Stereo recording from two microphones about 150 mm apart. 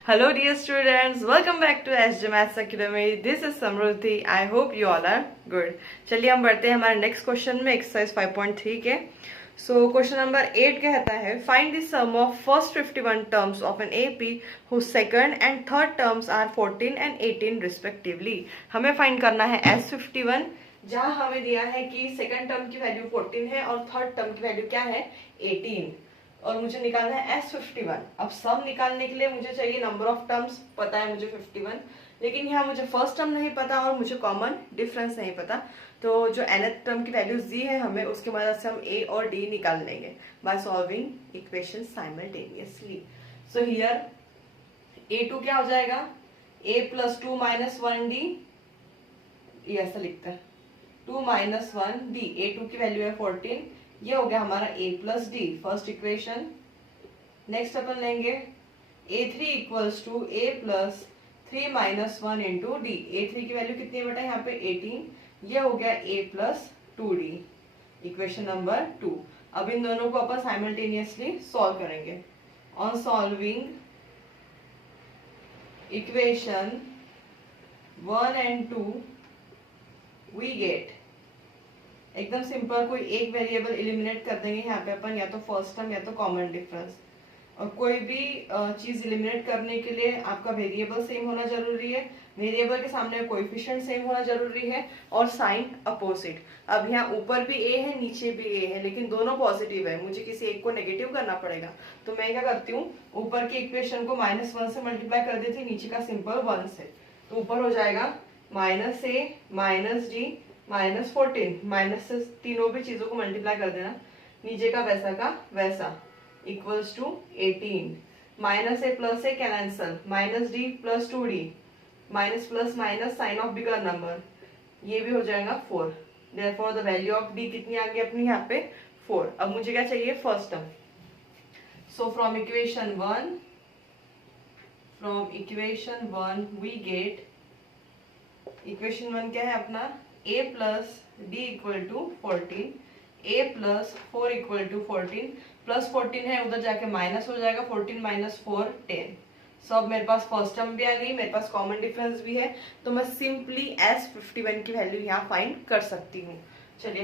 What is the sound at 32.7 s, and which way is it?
A woman's voice, 25° left (ahead or behind).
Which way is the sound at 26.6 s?
15° left (ahead or behind).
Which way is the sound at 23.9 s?
20° left (ahead or behind).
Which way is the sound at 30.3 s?
20° left (ahead or behind).